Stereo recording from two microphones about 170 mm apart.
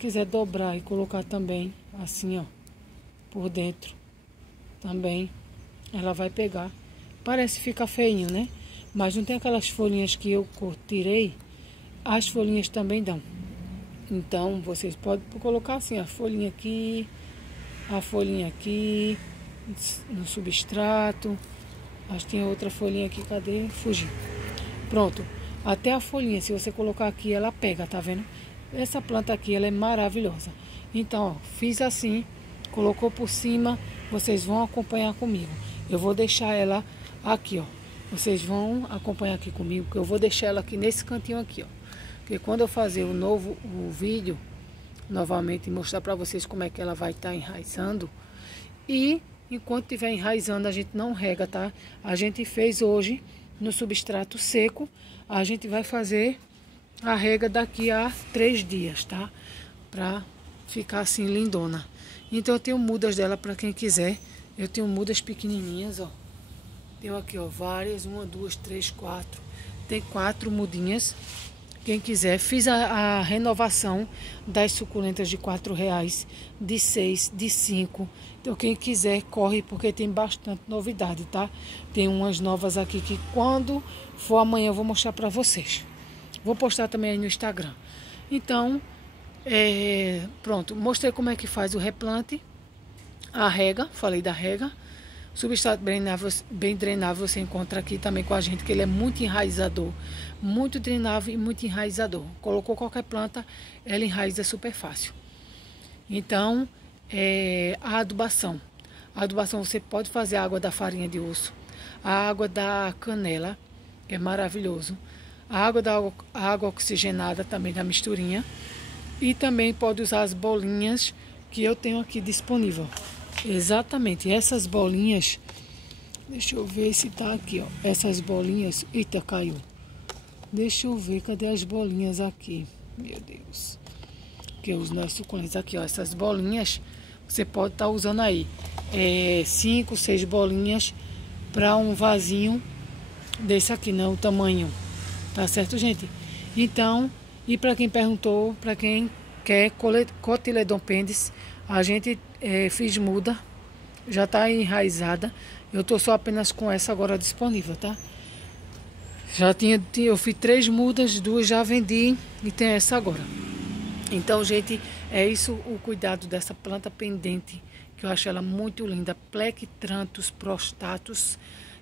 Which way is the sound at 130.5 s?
55° left (ahead or behind).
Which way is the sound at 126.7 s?
60° left (ahead or behind).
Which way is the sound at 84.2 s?
30° left (ahead or behind).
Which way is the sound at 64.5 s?
25° left (ahead or behind).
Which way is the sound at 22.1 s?
35° left (ahead or behind).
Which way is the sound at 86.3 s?
35° left (ahead or behind).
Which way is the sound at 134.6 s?
55° left (ahead or behind).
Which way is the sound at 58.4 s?
15° left (ahead or behind).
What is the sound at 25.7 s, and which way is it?
A woman's voice, 30° left (ahead or behind).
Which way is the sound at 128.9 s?
50° left (ahead or behind).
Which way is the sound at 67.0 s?
10° left (ahead or behind).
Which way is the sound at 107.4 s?
25° left (ahead or behind).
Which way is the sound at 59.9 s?
25° left (ahead or behind).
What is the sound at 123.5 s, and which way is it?
Speech, 35° left (ahead or behind).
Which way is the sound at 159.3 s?
30° left (ahead or behind).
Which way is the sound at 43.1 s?
25° left (ahead or behind).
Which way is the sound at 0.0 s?
35° left (ahead or behind).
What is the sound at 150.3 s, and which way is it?
Speech, 20° left (ahead or behind).